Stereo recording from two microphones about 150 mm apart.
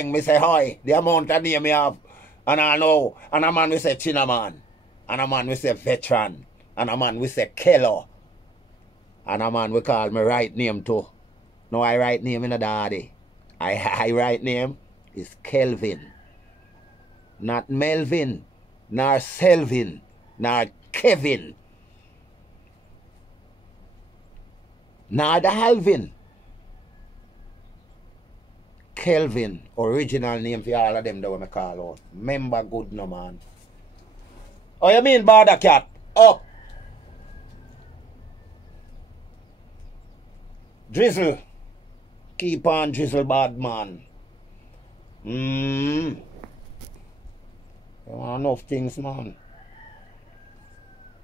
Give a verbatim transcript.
me say hi. The amount of name me have. And I know, and a man we say Chinaman. And a man we say Veteran. And a man we say Keller. And a man we call me right name too. No, I right name in the daddy. I, I right name is Kelvin. Not Melvin. Nor Selvin. Nor Kevin. Nor the Alvin. Kelvin. Original name for all of them that we call out. Remember good no man. Oh, you mean Border Cat? Up. Drizzle. Keep on drizzle, bad man. Mmm. You want enough things, man.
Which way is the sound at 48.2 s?
15° left (ahead or behind).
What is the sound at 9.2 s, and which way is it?
Speech, 10° left (ahead or behind).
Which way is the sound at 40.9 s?
15° left (ahead or behind).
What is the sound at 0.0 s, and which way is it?
Speech, 15° left (ahead or behind).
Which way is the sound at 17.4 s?
15° left (ahead or behind).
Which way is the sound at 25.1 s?
10° left (ahead or behind).